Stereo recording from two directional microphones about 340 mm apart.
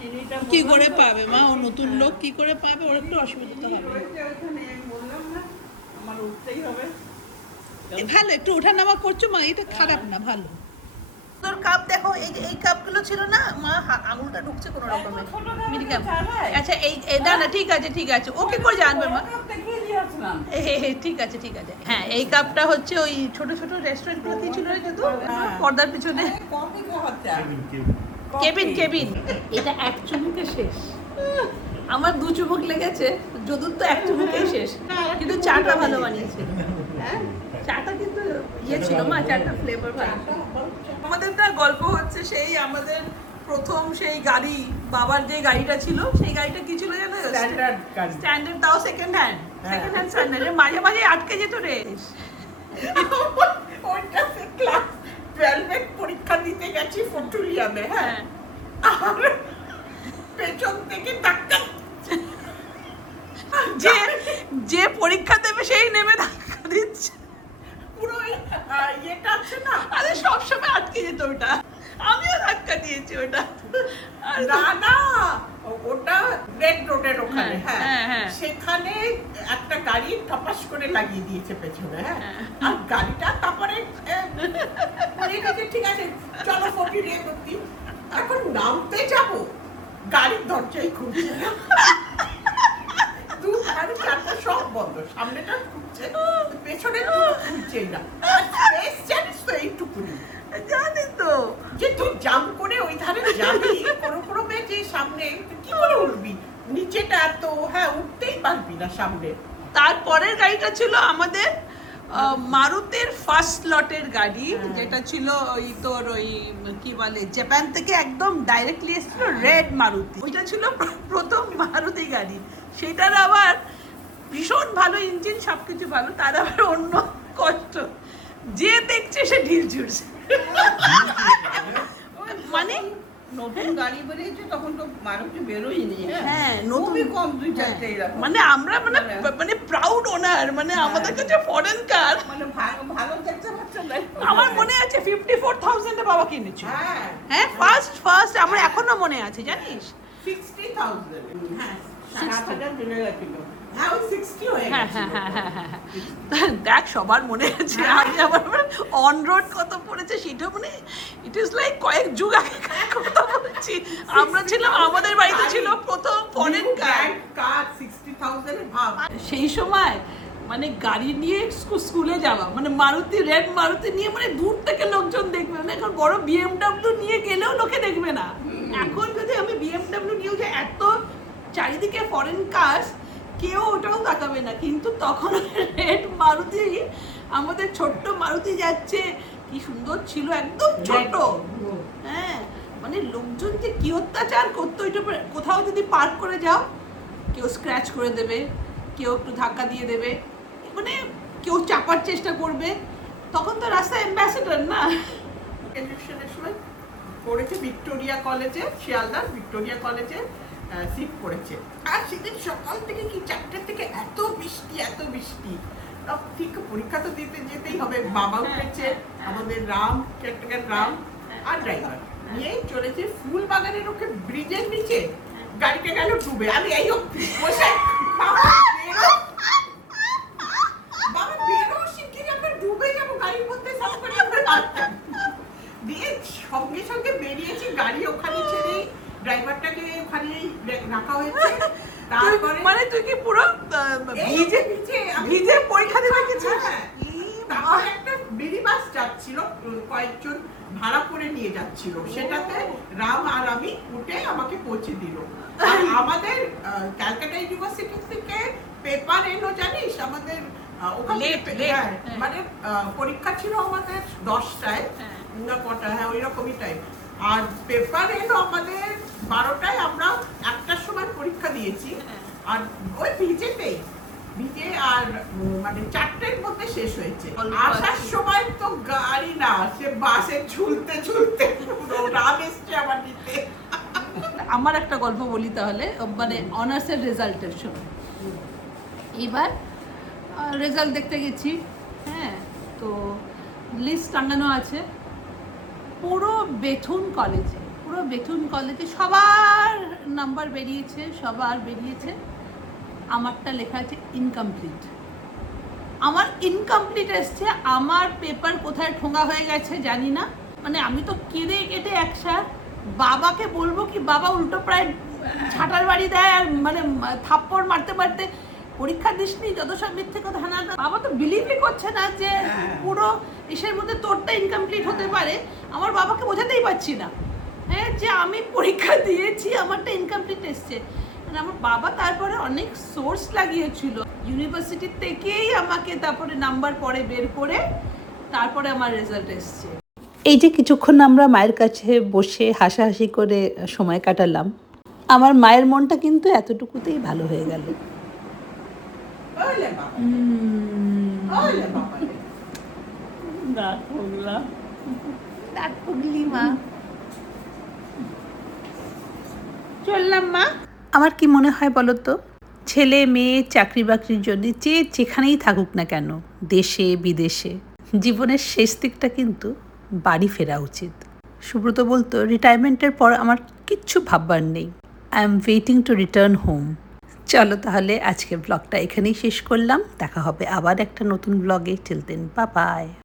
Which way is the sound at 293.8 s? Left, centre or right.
Centre.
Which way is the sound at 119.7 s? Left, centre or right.
Centre.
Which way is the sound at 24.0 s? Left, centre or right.
Centre.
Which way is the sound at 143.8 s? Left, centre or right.
Centre.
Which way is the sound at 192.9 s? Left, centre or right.
Centre.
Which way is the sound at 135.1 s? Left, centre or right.
Centre.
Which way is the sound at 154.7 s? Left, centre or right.
Centre.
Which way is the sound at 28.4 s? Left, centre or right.
Centre.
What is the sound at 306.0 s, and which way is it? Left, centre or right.
A woman's voice, centre.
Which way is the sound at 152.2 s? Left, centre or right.
Centre.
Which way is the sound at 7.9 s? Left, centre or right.
Left.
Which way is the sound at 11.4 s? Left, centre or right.
Centre.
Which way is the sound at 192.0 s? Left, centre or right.
Centre.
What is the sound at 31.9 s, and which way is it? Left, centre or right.
A woman's voice, centre.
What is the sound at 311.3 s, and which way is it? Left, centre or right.
A woman's voice, centre.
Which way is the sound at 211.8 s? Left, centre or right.
Centre.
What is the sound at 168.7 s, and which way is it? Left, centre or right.
A woman's voice, centre.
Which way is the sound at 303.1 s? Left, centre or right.
Centre.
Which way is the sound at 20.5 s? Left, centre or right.
Centre.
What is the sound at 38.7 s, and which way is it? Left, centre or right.
A woman's voice, centre.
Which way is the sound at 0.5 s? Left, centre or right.
Centre.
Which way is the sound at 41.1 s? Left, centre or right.
Centre.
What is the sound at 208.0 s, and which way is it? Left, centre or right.
A woman's voice, centre.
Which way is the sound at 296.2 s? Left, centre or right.
Centre.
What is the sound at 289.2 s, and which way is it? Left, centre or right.
A woman's voice, centre.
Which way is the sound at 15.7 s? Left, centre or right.
Centre.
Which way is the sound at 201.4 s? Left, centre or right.
Centre.